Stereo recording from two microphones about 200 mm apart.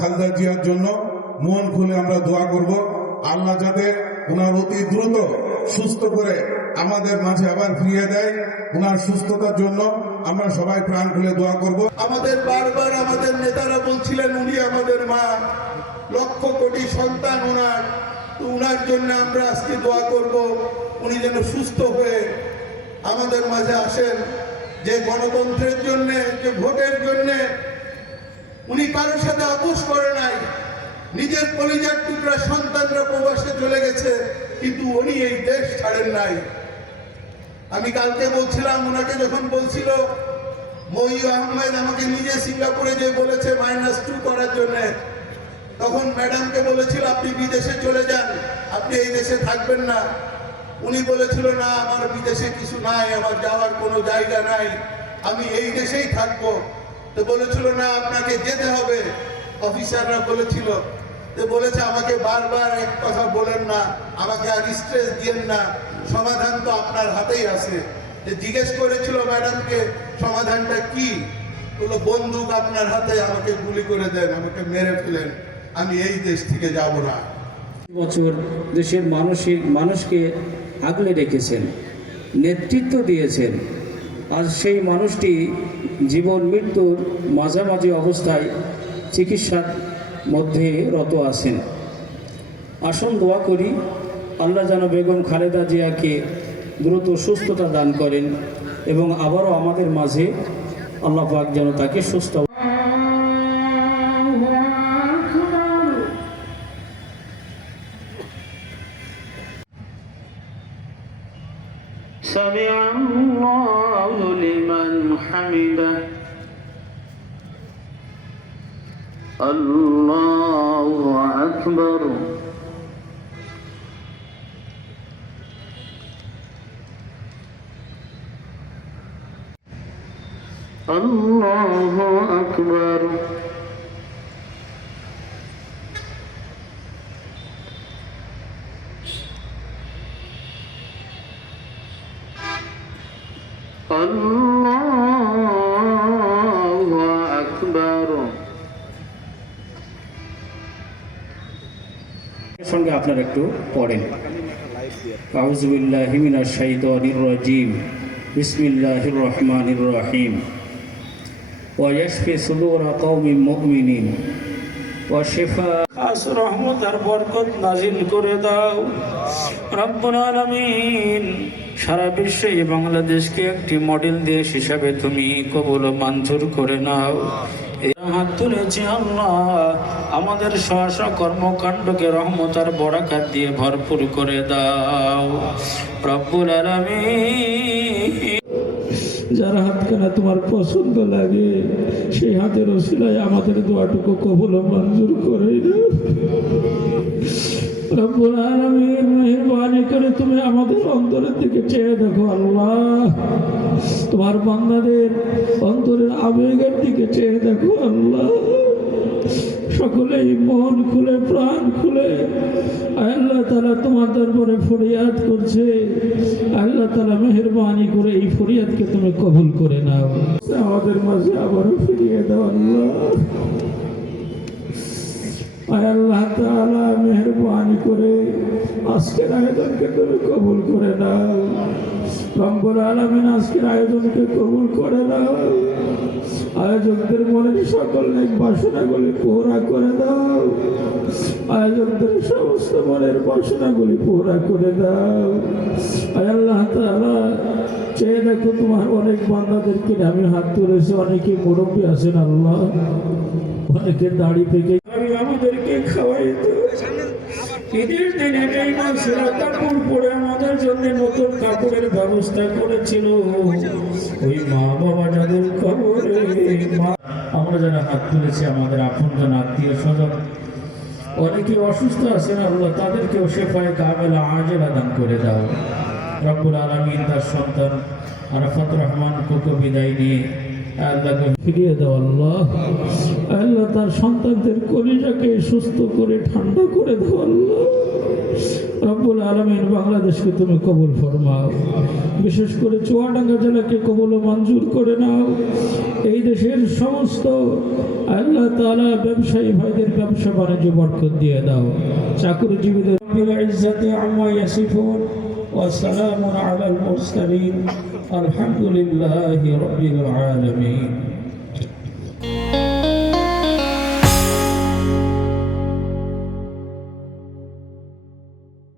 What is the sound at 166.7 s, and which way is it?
A man's voice, 15° left (ahead or behind).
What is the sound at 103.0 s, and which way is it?
Music, 55° left (ahead or behind).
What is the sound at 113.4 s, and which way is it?
Music, 30° right (ahead or behind).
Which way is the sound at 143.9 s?
30° right (ahead or behind).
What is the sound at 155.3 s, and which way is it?
A man's voice, 45° right (ahead or behind).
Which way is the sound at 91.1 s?
40° right (ahead or behind).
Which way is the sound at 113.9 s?
30° right (ahead or behind).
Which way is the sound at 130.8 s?
30° right (ahead or behind).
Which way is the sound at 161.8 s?
45° right (ahead or behind).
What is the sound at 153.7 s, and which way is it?
A man's voice, 15° right (ahead or behind).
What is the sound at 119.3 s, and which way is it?
Mantra, 20° right (ahead or behind).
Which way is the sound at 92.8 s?
40° right (ahead or behind).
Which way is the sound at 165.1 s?
35° right (ahead or behind).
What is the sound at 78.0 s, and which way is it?
A man's voice, 55° right (ahead or behind).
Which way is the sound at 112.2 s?
35° right (ahead or behind).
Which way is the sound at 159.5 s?
45° right (ahead or behind).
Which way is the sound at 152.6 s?
50° right (ahead or behind).